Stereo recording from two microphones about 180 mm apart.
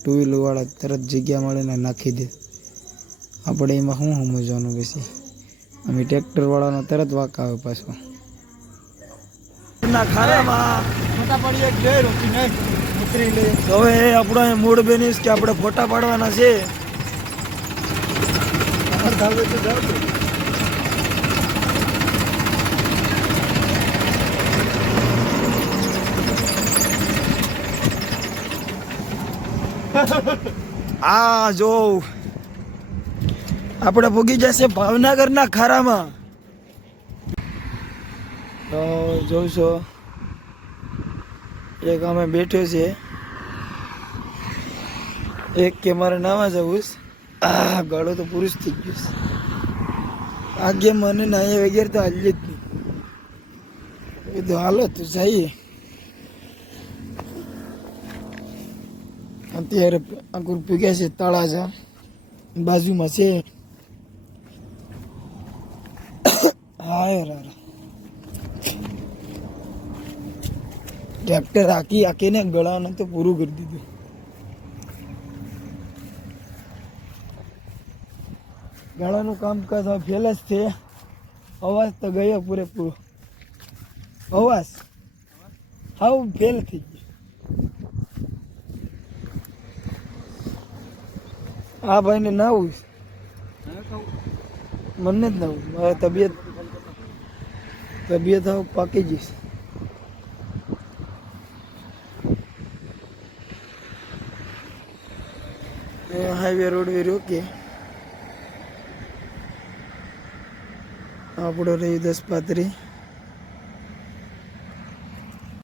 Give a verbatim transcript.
Two વ્હીલરવાળા તરત જગ્યા મળે ને નાખી દે. આપણે એમાં શું સમજવાનું પછી? અમે ટ્રેક્ટરવાળાનો તરત વાંક આવે પાછો. હવે આપણો મૂડ બનીશ કે આપણે ફોટા પાડવાના છે. આ જો આપણે ભોગી જશે ભાવનગરના ખારામાં. તો જોશો એક અમે બેઠો છે, એક કે મારે નાવા જવું. આ ગાડો તો પુરુષ થઈ ગયો છે. આગે મને નાયા વગેરે તો હાલ જ નહીં. કીધું હાલો તો જઈએ. અત્યારે અંકુર પીગ્યા છે તળાજા, બાજુમાં છે. હા યાર ટ્રેક્ટર હાકી હાકીને ગળાને તો પૂરું કરી દીધું. ગળાનું કામકાજ ફેલ જ છે. અવાજ તો ગયો પૂરેપૂરો. અવાજ હાવ ફેલ થઈ ગયો. આ ભાઈને નાવું મને જ નાવું. મારે તબિયત તબિયત હાવ પાકી જઈશ. Highway roadway રોકીએ. આપણો રહી દસ પાત્રી.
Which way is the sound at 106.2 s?
Centre (ahead or behind).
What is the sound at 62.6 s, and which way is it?
Speech, 40° left (ahead or behind).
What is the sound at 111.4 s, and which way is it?
Speech, centre (ahead or behind).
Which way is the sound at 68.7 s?
45° left (ahead or behind).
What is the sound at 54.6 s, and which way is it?
Speech, 25° left (ahead or behind).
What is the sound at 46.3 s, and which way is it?
Speech, centre (ahead or behind).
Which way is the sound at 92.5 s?
10° left (ahead or behind).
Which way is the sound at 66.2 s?
35° left (ahead or behind).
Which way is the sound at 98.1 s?
5° right (ahead or behind).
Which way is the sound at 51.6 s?
15° left (ahead or behind).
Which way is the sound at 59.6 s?
25° left (ahead or behind).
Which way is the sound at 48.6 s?
25° left (ahead or behind).